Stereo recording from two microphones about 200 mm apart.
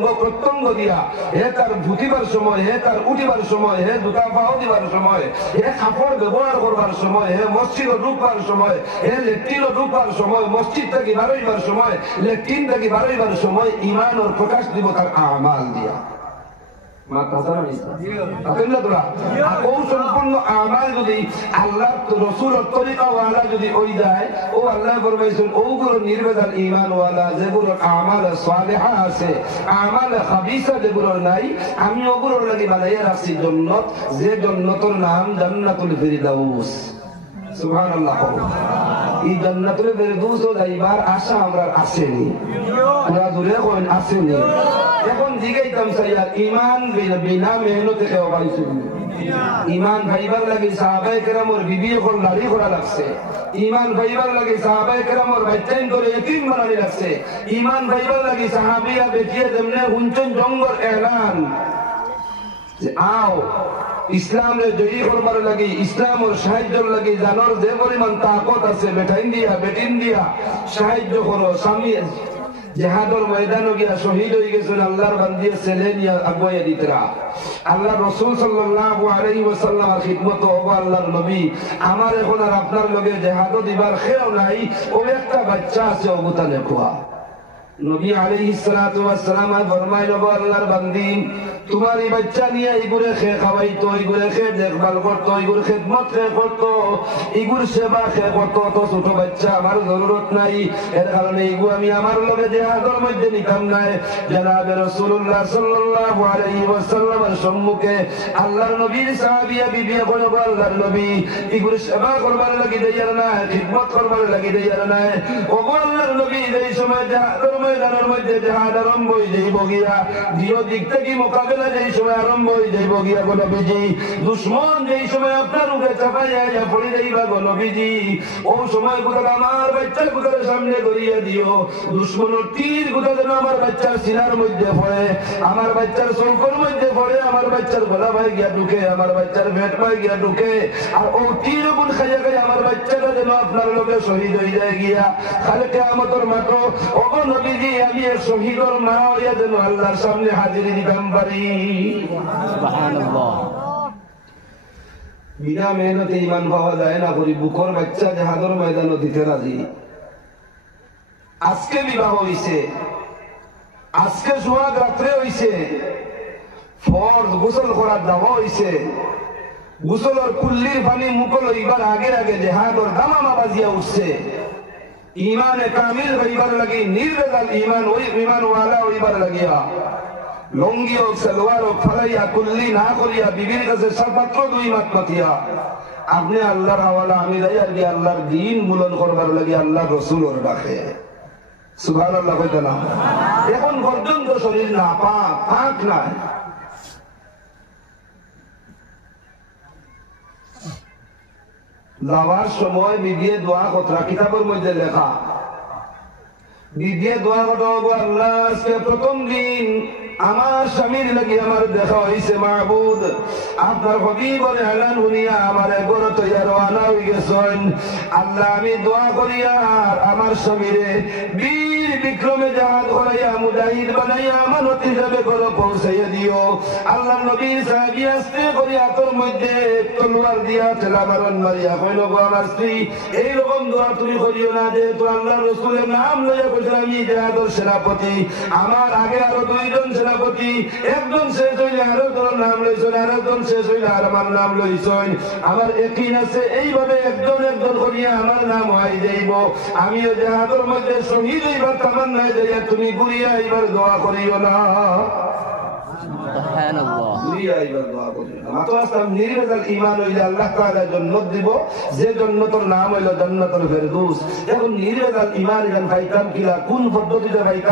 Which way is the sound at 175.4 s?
55° right (ahead or behind).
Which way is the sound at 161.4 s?
55° right (ahead or behind).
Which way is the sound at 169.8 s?
55° right (ahead or behind).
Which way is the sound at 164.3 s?
55° right (ahead or behind).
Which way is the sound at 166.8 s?
55° right (ahead or behind).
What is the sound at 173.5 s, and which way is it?
A man's voice, 55° right (ahead or behind).